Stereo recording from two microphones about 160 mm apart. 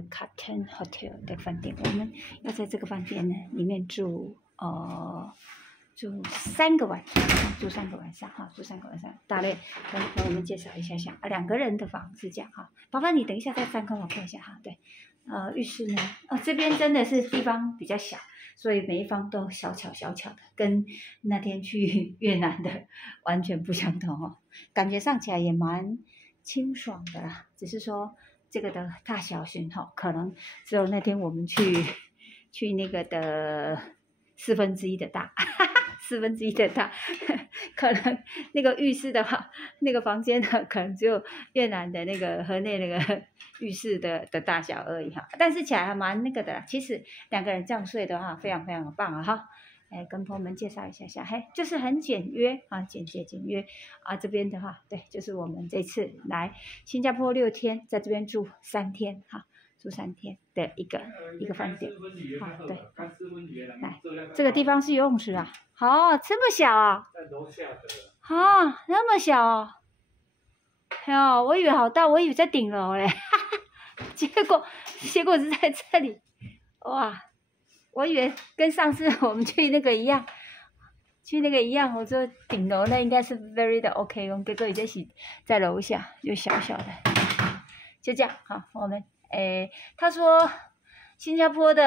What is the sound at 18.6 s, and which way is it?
Speech, 20° left (ahead or behind).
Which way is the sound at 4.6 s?
10° left (ahead or behind).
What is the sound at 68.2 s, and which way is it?
Speech, 5° left (ahead or behind).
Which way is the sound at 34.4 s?
5° left (ahead or behind).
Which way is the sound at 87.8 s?
20° left (ahead or behind).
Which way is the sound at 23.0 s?
10° left (ahead or behind).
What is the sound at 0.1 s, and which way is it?
Speech, 35° left (ahead or behind).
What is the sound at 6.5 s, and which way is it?
Speech, 15° left (ahead or behind).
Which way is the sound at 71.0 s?
5° left (ahead or behind).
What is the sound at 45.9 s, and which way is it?
A woman's voice, 5° left (ahead or behind).